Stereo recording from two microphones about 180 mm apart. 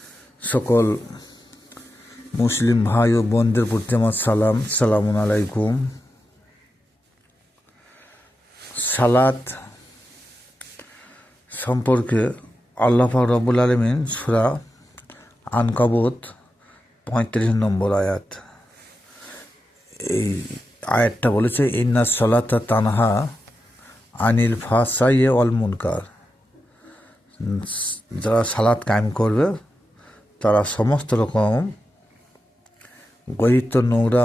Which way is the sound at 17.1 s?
5° left (ahead or behind).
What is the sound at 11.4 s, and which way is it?
A man's voice, 10° left (ahead or behind).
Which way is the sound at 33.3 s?
10° left (ahead or behind).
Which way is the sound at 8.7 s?
10° left (ahead or behind).